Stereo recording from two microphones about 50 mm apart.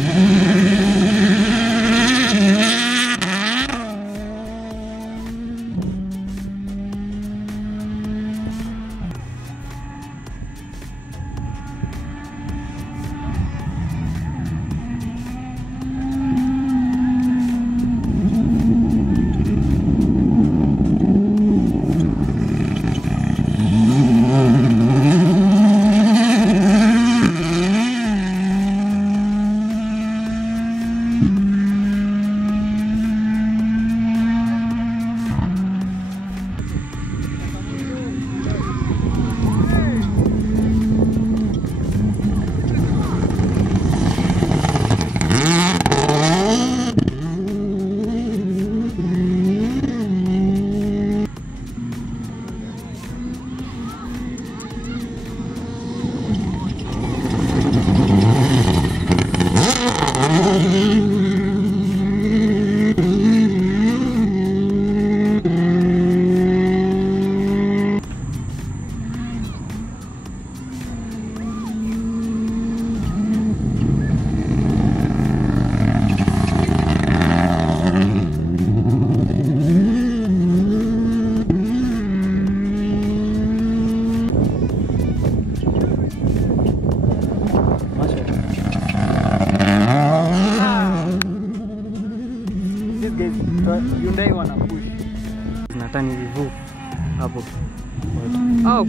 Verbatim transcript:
Hyundai wana push zinatani vivu hapo. Oh.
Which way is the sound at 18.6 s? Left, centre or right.
Centre.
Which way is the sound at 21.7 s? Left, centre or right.
Centre.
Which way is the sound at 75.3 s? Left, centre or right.
Right.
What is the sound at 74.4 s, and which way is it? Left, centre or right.
Vehicle, right.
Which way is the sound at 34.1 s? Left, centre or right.
Centre.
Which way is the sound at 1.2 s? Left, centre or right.
Centre.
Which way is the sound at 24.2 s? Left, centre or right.
Centre.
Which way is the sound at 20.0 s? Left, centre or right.
Centre.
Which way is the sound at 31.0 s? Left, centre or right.
Centre.